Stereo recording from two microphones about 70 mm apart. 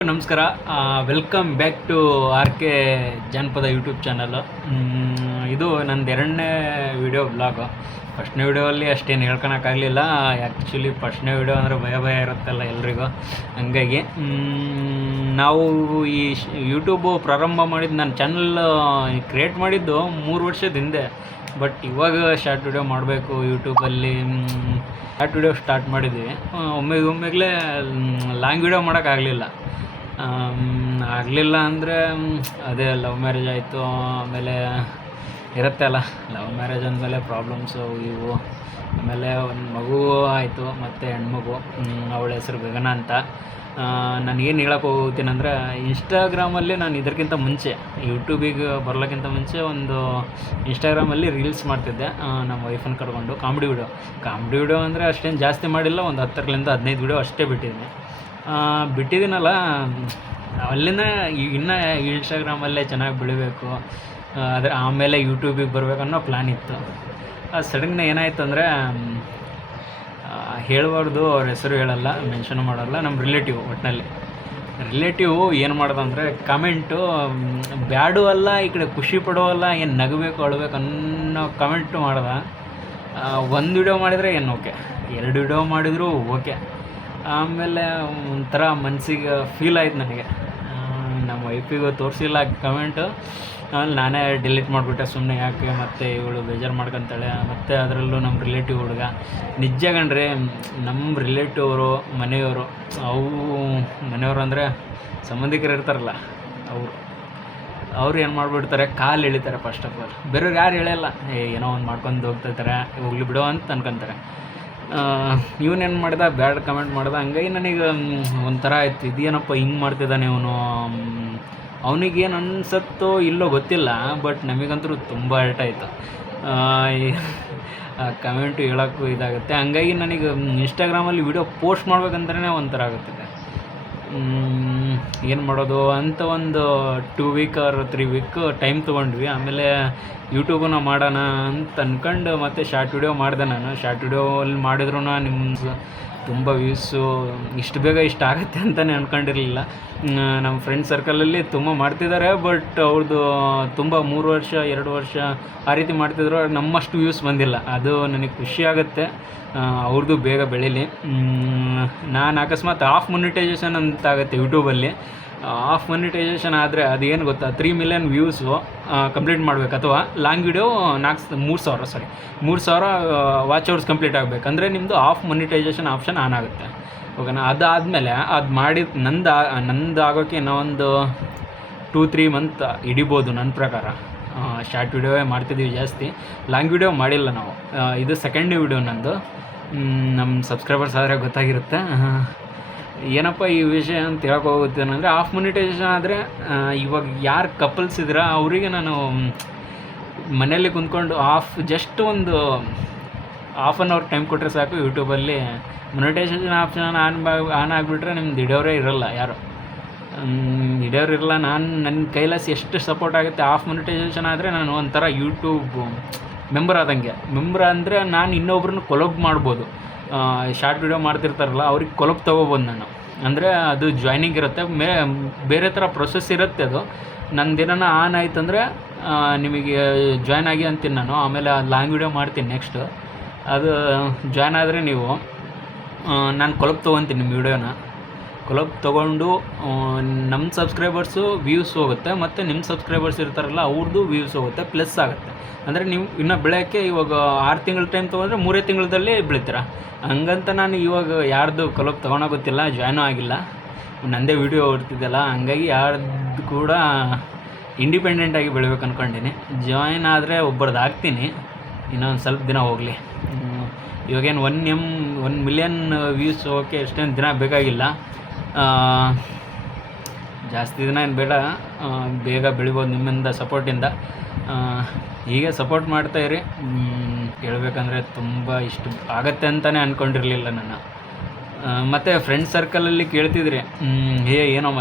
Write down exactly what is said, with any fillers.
ನಮಸ್ಕಾರ, welcome back to R K ಜಾನಪದ YouTube channel. ಇದು ನಂದು ಎರಡನೇ ವಿಡಿಯೋ ಬ್ಲಾಗು. ಫಸ್ಟ್ನೇ ವಿಡಿಯೋಲ್ಲಿ ಅಷ್ಟೇನು ಹೇಳ್ಕೊಳಕ್ಕಾಗಲಿಲ್ಲ. ಆ್ಯಕ್ಚುಲಿ ಫಸ್ಟ್ನೇ ವಿಡಿಯೋ ಅಂದರೆ ಭಯ ಭಯ ಇರುತ್ತಲ್ಲ ಎಲ್ರಿಗೂ, ಹಂಗಾಗಿ ನಾವು ಈ ಯೂಟ್ಯೂಬು ಪ್ರಾರಂಭ ಮಾಡಿದ್ದು, ನನ್ನ ಚಾನಲ್ ಕ್ರಿಯೇಟ್ ಮಾಡಿದ್ದು ಮೂರು ವರ್ಷದ ಹಿಂದೆ. ಬಟ್ ಇವಾಗ ಶಾರ್ಟ್ ವಿಡಿಯೋ ಮಾಡಬೇಕು ಯೂಟ್ಯೂಬಲ್ಲಿ ಶಾರ್ಟ್ ವಿಡಿಯೋ ಸ್ಟಾರ್ಟ್ ಮಾಡಿದ್ದೀವಿ. ಒಮ್ಮೆಗೆ ಒಮ್ಮೆಗಲೇ ಲಾಂಗ್ ವಿಡಿಯೋ ಮಾಡೋಕ್ಕಾಗಲಿಲ್ಲ ಆಗಲಿಲ್ಲ ಅಂದರೆ ಅದೇ ಲವ್ ಮ್ಯಾರೇಜ್ ಆಯಿತು. ಆಮೇಲೆ ಇರುತ್ತೆ ಅಲ್ಲ, ಲವ್ ಮ್ಯಾರೇಜ್ ಅಂದಮೇಲೆ ಪ್ರಾಬ್ಲಮ್ಸು ಇವು. ಆಮೇಲೆ ಒಂದು ಮಗು ಆಯಿತು, ಮತ್ತು ಹೆಣ್ಮಗು, ಅವಳ ಹೆಸರು ಗಗನ ಅಂತ. ನನಗೇನು ಹೇಳಕ್ಕೆ ಹೋಗ್ತೀನಂದರೆ, ಇನ್ಸ್ಟಾಗ್ರಾಮಲ್ಲಿ ನಾನು ಇದಕ್ಕಿಂತ ಮುಂಚೆ ಯೂಟ್ಯೂಬಿಗೆ ಬರ್ಲಿಕ್ಕಿಂತ ಮುಂಚೆ ಒಂದು ಇನ್ಸ್ಟಾಗ್ರಾಮಲ್ಲಿ ರೀಲ್ಸ್ ಮಾಡ್ತಿದ್ದೆ ನಮ್ಮ ವೈಫನ್ನು ಕರ್ಕೊಂಡು. ಕಾಮಿಡಿ ವಿಡಿಯೋ ಕಾಮಿಡಿ ವಿಡಿಯೋ ಅಂದರೆ ಅಷ್ಟೇನು ಜಾಸ್ತಿ ಮಾಡಿಲ್ಲ, ಒಂದು ಹತ್ತರಿಂದ ಹದಿನೈದು ವಿಡಿಯೋ ಅಷ್ಟೇ ಬಿಟ್ಟಿದ್ದೀನಿ ಬಿಟ್ಟಿದ್ದೀನಲ್ಲ ಅಲ್ಲಿಂದ ಇನ್ನೂ ಇನ್ಸ್ಟಾಗ್ರಾಮಲ್ಲೇ ಚೆನ್ನಾಗಿ ಬೆಳಿಬೇಕು, ಆದರೆ ಆಮೇಲೆ ಯೂಟ್ಯೂಬಿಗೆ ಬರಬೇಕು ಅನ್ನೋ ಪ್ಲ್ಯಾನ್ ಇತ್ತು. ಅದು ಸಡನ್ಲಿ ಏನಾಯಿತು ಅಂದರೆ, ಹೇಳಬಾರ್ದು, ಅವ್ರ ಹೆಸರು ಹೇಳಲ್ಲ, ಮೆನ್ಷನ್ ಮಾಡೋಲ್ಲ, ನಮ್ಮ ರಿಲೇಟಿವ್, ಒಟ್ಟಿನಲ್ಲಿ ರಿಲೇಟಿವ್ ಏನು ಮಾಡ್ದಂದರೆ ಕಮೆಂಟು ಬ್ಯಾಡು ಅಲ್ಲ, ಈ ಕಡೆ ಖುಷಿ ಪಡೋವಲ್ಲ, ಏನು ನಗಬೇಕು ಅಳಬೇಕು ಅನ್ನೋ ಕಮೆಂಟು ಮಾಡ್ದೆ. ಒಂದು ವಿಡಿಯೋ ಮಾಡಿದರೆ ಏನು ಓಕೆ, ಎರಡು ವಿಡಿಯೋ ಮಾಡಿದರೂ ಓಕೆ. ಆಮೇಲೆ ಒಂಥರ ಮನಸ್ಸಿಗೆ ಫೀಲ್ ಆಯ್ತು ನನಗೆ. ನಮ್ಮ ವೈಫಿಗೂ ತೋರಿಸಿಲ್ಲ ಕಮೆಂಟು, ಆಮೇಲೆ ನಾನೇ ಡಿಲೀಟ್ ಮಾಡಿಬಿಟ್ಟೆ ಸುಮ್ಮನೆ, ಯಾಕೆ ಮತ್ತೆ ಇವಳು ಬೇಜಾರು ಮಾಡ್ಕೊತಾಳೆ. ಮತ್ತು ಅದರಲ್ಲೂ ನಮ್ಮ ರಿಲೇಟಿವ್ ಹುಡುಗ, ನಿಜ ಕಣ್ರಿ, ನಮ್ಮ ರಿಲೇಟಿವ್ರು ಮನೆಯವರು, ಅವು ಮನೆಯವರು ಅಂದರೆ ಸಂಬಂಧಿಕರು ಇರ್ತಾರಲ್ಲ ಅವರು ಅವ್ರು ಏನು ಮಾಡಿಬಿಡ್ತಾರೆ, ಕಾಲು ಎಳಿತಾರೆ. ಫಸ್ಟ್ ಆಫ್ ಆಲ್ ಬೇರೆಯವ್ರು ಯಾರು ಎಳೆಯಲ್ಲ, ಏ ಏನೋ ಒಂದು ಮಾಡ್ಕೊಂಡು ಹೋಗ್ತಾಯಿದ್ದಾರೆ, ಹೋಗ್ಲಿ ಬಿಡೋ ಅಂತ ಅನ್ಕೊತಾರೆ. ಇವನೇನು ಮಾಡ್ದೆ, ಬ್ಯಾಡ್ ಕಮೆಂಟ್ ಮಾಡ್ದೆ. ಹಂಗಾಗಿ ನನಗೆ ಒಂಥರ ಆಯ್ತು, ಇದೇನಪ್ಪ ಹಿಂಗೆ ಮಾಡ್ತಿದ್ದಾನೆ ಇವನು. ಅವನಿಗೇನು ಅನ್ಸತ್ತೋ ಇಲ್ಲೋ ಗೊತ್ತಿಲ್ಲ, ಬಟ್ ನಮಗಂತೂ ತುಂಬ ಹರ್ಟ್ ಆಯಿತು. ಕಮೆಂಟು ಹೇಳೋಕ್ಕೂ ಇದಾಗುತ್ತೆ. ಹಂಗಾಗಿ ನನಗೆ ಇನ್ಸ್ಟಾಗ್ರಾಮಲ್ಲಿ ವಿಡಿಯೋ ಪೋಸ್ಟ್ ಮಾಡ್ಬೇಕಂದ್ರೆ ಒಂಥರ ಆಗುತ್ತಿದೆ. ಏನು ಮಾಡೋದು ಅಂತ ಒಂದು two week R three week time ತೊಗೊಂಡ್ವಿ. ಆಮೇಲೆ ಯೂಟ್ಯೂಬನ್ನ ಮಾಡೋಣ ಅಂತ ಅಂದ್ಕೊಂಡು ಮತ್ತೆ ಶಾರ್ಟ್ ವಿಡಿಯೋ ಮಾಡಿದೆ ನಾನು. ಶಾರ್ಟ್ ವಿಡಿಯೋಲ್ಲಿ ಮಾಡಿದ್ರೂ ನಿಮ್ಮ ತುಂಬ ವ್ಯೂಸು ಇಷ್ಟು ಬೇಗ ಇಷ್ಟ ಆಗುತ್ತೆ ಅಂತಲೇ ಅಂದ್ಕೊಂಡಿರಲಿಲ್ಲ. ನಮ್ಮ ಫ್ರೆಂಡ್ ಸರ್ಕಲಲ್ಲಿ ತುಂಬ ಮಾಡ್ತಿದ್ದಾರೆ, ಬಟ್ ಅವ್ರದ್ದು ತುಂಬ ಮೂರು ವರ್ಷ ಎರಡು ವರ್ಷ ಆ ರೀತಿ ಮಾಡ್ತಿದ್ರು, ನಮ್ಮಷ್ಟು ವ್ಯೂಸ್ ಬಂದಿಲ್ಲ. ಅದು ನನಗೆ ಖುಷಿ ಆಗುತ್ತೆ, ಅವ್ರದ್ದು ಬೇಗ ಬೆಳೀಲಿ. ನಾನು ಅಕಸ್ಮಾತ್ ಆಫ್ ಮೊನಿಟೈಸೇಷನ್ ಅಂತ ಆಗುತ್ತೆ ಯೂಟ್ಯೂಬಲ್ಲಿ. ಆಫ್ ಮೊನಿಟೈಸೇಷನ್ ಆದರೆ ಅದೇನು ಗೊತ್ತಾ, ತ್ರೀ ಮಿಲಿಯನ್ ವ್ಯೂಸು ಕಂಪ್ಲೀಟ್ ಮಾಡಬೇಕು, ಅಥವಾ ಲಾಂಗ್ ವಿಡಿಯೋ ನಾಲ್ಕು ಮೂರು ಸಾವಿರ ಸಾರಿ ಮೂರು ಸಾವಿರ ವಾಚ್ ಅವರ್ಸ್ ಕಂಪ್ಲೀಟ್ ಆಗಬೇಕು. ಅಂದರೆ ನಿಮ್ಮದು ಆಫ್ ಮೊನಿಟೈಸೇಷನ್ ಆಪ್ಷನ್ ಆನ್ ಆಗುತ್ತೆ, ಓಕೆನಾ. ಅದಾದಮೇಲೆ ಅದು ಮಾಡಿದ ನಂದು ನಂದು ಆಗೋಕ್ಕೆ ಇನ್ನೂ ಒಂದು ಟೂ ತ್ರೀ ಮಂತ್ ಹಿಡಿಬೋದು ನನ್ನ ಪ್ರಕಾರ. ಶಾರ್ಟ್ ವಿಡಿಯೋವೇ ಮಾಡ್ತಿದ್ದೀವಿ ಜಾಸ್ತಿ, ಲಾಂಗ್ ವಿಡಿಯೋ ಮಾಡಿಲ್ಲ ನಾವು. ಇದು ಸೆಕೆಂಡ್ ವಿಡಿಯೋ ನಂದು, ನಮ್ಮ ಸಬ್ಸ್ಕ್ರೈಬರ್ಸ್ ಆದರೆ ಗೊತ್ತಾಗಿರುತ್ತೆ. ಏನಪ್ಪ ಈ ವಿಷಯ ಅಂತ ಹೇಳಕ್ಕೆ ಹೋಗುತ್ತೆ ಅಂದರೆ, ಆಫ್ ಮೊನಿಟೈಸೇಷನ್ ಆದರೆ ಇವಾಗ ಯಾರು ಕಪಲ್ಸ್ ಇದ್ದೀರಾ ಅವರಿಗೆ ನಾನು ಮನೆಯಲ್ಲಿ ಕುಂತ್ಕೊಂಡು ಆಫ್ ಜಸ್ಟ್ ಒಂದು ಹಾಫ್ ಆನ್ ಅವರ್ ಟೈಮ್ ಕೊಟ್ಟರೆ ಸಾಕು. ಯೂಟ್ಯೂಬಲ್ಲಿ ಮೊನಿಟೈಸೇಷನ್ ಆಪ್ಷನ್ ಆನ್ ಆನ್ ಆಗಿಬಿಟ್ರೆ ನಿಮ್ದು ಹಿಡಿಯೋರೇ ಇರೋಲ್ಲ, ಯಾರು ಹಿಡಿಯೋರು ಇರಲ್ಲ. ನಾನು ನನ್ನ ಕೈಲಾಸಿ ಎಷ್ಟು ಸಪೋರ್ಟ್ ಆಗುತ್ತೆ. ಆಫ್ ಮೊನಿಟೈಸೇಷನ್ ಆದರೆ ನಾನು ಒಂಥರ ಯೂಟ್ಯೂಬ್ ಮೆಂಬರ್ ಆದಂಗೆ. ಮೆಂಬರ್ ಅಂದರೆ ನಾನು ಇನ್ನೊಬ್ರನ್ನ ಕೊಲಬ್ ಮಾಡ್ಬೋದು. ಶಾರ್ಟ್ ವಿಡಿಯೋ ಮಾಡ್ತಿರ್ತಾರಲ್ಲ ಅವ್ರಿಗೆ ಕೊಲಬ್ ತೊಗೋಬೋದು ನಾನು. ಅಂದರೆ ಅದು ಜಾಯ್ನಿಂಗ್ ಇರುತ್ತೆ, ಮೇ ಬೇರೆ ಥರ ಪ್ರೊಸೆಸ್ ಇರುತ್ತೆ. ಅದು ನಂದೇನ ಆನ್ ಆಯ್ತು ಅಂದರೆ ನಿಮಗೆ ಜಾಯ್ನ್ ಆಗಿ ಅಂತೀನಿ ನಾನು. ಆಮೇಲೆ ಲಾಂಗ್ ವಿಡಿಯೋ ಮಾಡ್ತೀನಿ ನೆಕ್ಸ್ಟು. ಅದು ಜಾಯ್ನ್ ಆದರೆ ನೀವು ನಾನು ಕೊಲಬ್ ತೊಗೊತೀನಿ ನಿಮ್ಮ ವಿಡಿಯೋನ. ಕೊಲಬ್ ತೊಗೊಂಡು ನಮ್ಮ ಸಬ್ಸ್ಕ್ರೈಬರ್ಸು ವ್ಯೂಸ್ ಹೋಗುತ್ತೆ, ಮತ್ತು ನಿಮ್ಮ ಸಬ್ಸ್ಕ್ರೈಬರ್ಸ್ ಇರ್ತಾರಲ್ಲ ಅವ್ರದ್ದು ವ್ಯೂಸ್ ಹೋಗುತ್ತೆ, ಪ್ಲಸ್ ಆಗುತ್ತೆ. ಅಂದರೆ ನೀವು ಇನ್ನೂ ಬೆಳೆಯೋಕ್ಕೆ ಇವಾಗ ಆರು ತಿಂಗಳ ಟೈಮ್ ತೊಗೊಂಡ್ರೆ ಮೂರೇ ತಿಂಗಳದಲ್ಲಿ ಬೆಳಿತೀರ. ಹಂಗಂತ ನಾನು ಇವಾಗ ಯಾರ್ದು ಕೊಲಬ್ ತೊಗೊಳೋ ಗೊತ್ತಿಲ್ಲ, ಜಾಯ್ನೂ ಆಗಿಲ್ಲ, ನನ್ನದೇ ವೀಡಿಯೋ ಓಡ್ತಿದ್ದೆಲ್ಲ. ಹಂಗಾಗಿ ಯಾರ್ದು ಕೂಡ ಇಂಡಿಪೆಂಡೆಂಟಾಗಿ ಬೆಳಿಬೇಕು ಅಂದ್ಕೊಂಡೀನಿ. ಜಾಯ್ನ್ ಆದರೆ ಒಬ್ಬರದ್ದು ಆಗ್ತೀನಿ, ಇನ್ನೊಂದು ಸ್ವಲ್ಪ ದಿನ ಹೋಗಲಿ. ಇವಾಗೇನು one M one million views ಹೋಗೋಕ್ಕೆ ಎಷ್ಟೇನು ದಿನ ಬೇಕಾಗಿಲ್ಲ, ಜಾಸ್ತಿ ದಿನ ಏನು ಬೇಡ, ಬೇಗ ಬೆಳಿಬೋದು ನಿಮ್ಮಿಂದ ಸಪೋರ್ಟಿಂದ. ಹೀಗೆ ಸಪೋರ್ಟ್ ಮಾಡ್ತಾಯಿರಿ. ಹೇಳ್ಬೇಕಂದ್ರೆ ತುಂಬ ಇಷ್ಟು ಆಗತ್ತೆ ಅಂತಲೇ ಅಂದ್ಕೊಂಡಿರಲಿಲ್ಲ ನಾನು. ಮತ್ತು ಫ್ರೆಂಡ್ಸ್ ಸರ್ಕಲಲ್ಲಿ ಕೇಳ್ತಿದ್ರಿ, ಹೇ ಏನೋ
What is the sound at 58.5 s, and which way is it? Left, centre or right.
Speech, left.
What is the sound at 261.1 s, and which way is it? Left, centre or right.
Speech, left.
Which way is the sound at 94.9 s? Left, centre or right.
Left.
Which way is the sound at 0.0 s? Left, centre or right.
Centre.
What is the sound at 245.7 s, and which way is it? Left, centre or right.
Speech, centre.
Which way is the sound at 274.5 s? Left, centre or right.
Left.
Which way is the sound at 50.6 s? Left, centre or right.
Centre.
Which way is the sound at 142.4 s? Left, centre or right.
Left.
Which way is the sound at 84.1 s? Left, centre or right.
Left.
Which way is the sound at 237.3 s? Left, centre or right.
Left.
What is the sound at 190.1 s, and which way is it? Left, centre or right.
A man's voice, centre.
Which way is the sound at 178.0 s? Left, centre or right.
Centre.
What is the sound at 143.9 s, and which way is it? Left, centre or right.
Speech, left.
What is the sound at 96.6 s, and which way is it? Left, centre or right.
A man's voice, centre.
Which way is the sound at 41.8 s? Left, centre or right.
Centre.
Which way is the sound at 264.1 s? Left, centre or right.
Left.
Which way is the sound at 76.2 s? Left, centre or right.
Centre.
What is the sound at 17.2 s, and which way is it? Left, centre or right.
A man's voice, centre.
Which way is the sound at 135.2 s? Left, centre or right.
Centre.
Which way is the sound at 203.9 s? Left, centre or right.
Centre.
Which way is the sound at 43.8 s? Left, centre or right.
Left.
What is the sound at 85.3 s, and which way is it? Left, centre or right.
Speech, centre.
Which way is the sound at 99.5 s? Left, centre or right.
Left.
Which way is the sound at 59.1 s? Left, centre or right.
Centre.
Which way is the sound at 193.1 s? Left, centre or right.
Centre.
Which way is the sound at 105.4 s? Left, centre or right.
Left.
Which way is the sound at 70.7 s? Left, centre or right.
Left.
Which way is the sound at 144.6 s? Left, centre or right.
Centre.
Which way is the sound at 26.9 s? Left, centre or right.
Centre.